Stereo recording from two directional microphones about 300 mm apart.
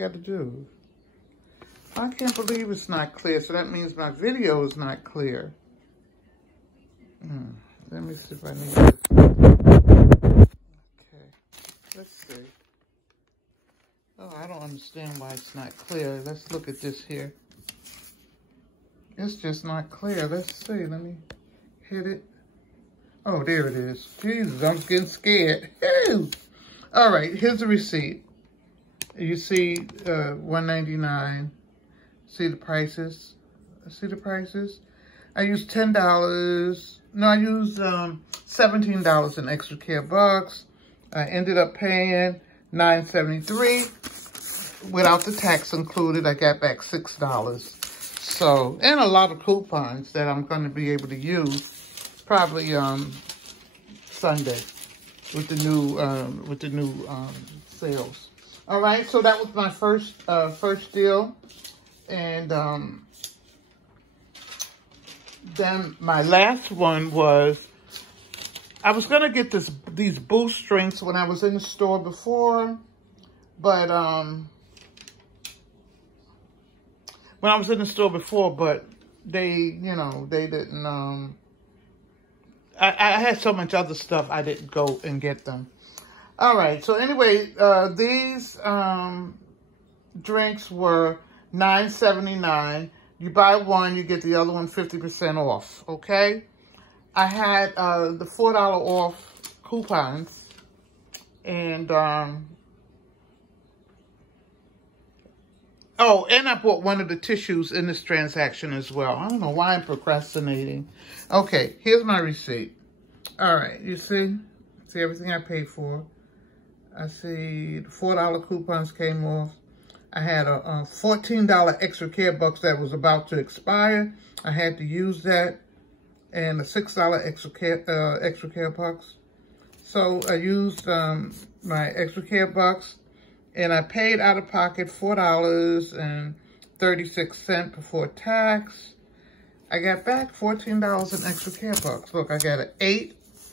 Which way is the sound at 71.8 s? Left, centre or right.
Centre.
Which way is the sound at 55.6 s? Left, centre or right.
Centre.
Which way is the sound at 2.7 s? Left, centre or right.
Centre.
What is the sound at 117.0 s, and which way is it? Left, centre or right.
Speech, centre.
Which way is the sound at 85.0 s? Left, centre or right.
Centre.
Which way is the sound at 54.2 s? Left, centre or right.
Centre.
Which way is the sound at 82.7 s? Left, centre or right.
Centre.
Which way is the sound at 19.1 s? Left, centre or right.
Centre.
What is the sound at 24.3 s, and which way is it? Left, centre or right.
Speech, left.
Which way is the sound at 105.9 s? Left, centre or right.
Centre.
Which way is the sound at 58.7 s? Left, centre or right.
Centre.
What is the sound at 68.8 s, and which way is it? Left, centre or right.
A man's voice, centre.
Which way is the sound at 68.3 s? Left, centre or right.
Centre.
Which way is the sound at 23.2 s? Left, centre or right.
Centre.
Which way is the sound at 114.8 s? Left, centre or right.
Centre.